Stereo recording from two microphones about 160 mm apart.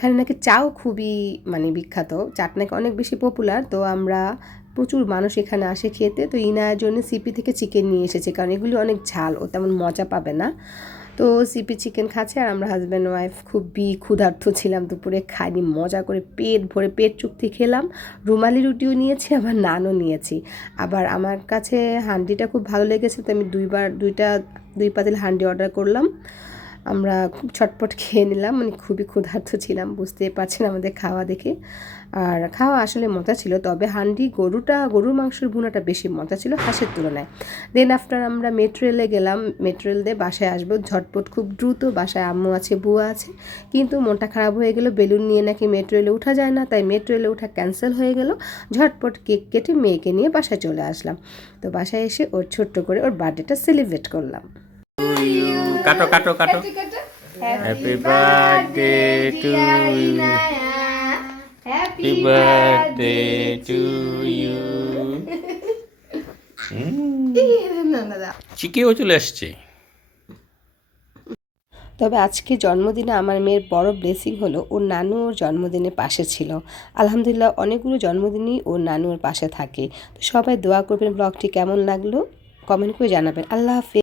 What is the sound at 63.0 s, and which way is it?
Music, 35° right (ahead or behind).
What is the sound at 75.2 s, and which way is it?
A woman's voice, 10° left (ahead or behind).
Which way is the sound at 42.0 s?
20° left (ahead or behind).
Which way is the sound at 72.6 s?
20° left (ahead or behind).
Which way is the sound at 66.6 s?
25° right (ahead or behind).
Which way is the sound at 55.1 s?
15° right (ahead or behind).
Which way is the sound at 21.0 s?
15° left (ahead or behind).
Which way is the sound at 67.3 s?
25° right (ahead or behind).